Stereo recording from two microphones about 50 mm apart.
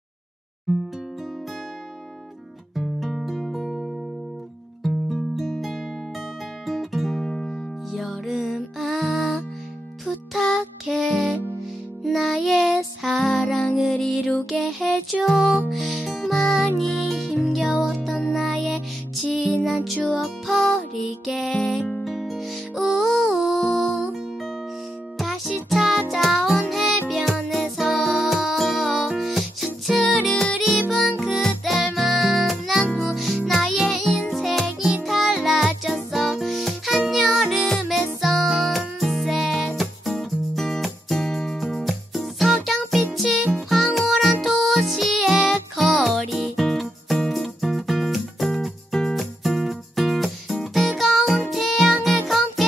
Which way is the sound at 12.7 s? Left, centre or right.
Centre.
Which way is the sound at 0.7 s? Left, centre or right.
Centre.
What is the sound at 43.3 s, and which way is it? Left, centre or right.
Music, centre.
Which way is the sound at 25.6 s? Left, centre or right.
Centre.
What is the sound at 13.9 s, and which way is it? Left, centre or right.
Music, centre.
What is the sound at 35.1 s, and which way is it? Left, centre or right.
Music, centre.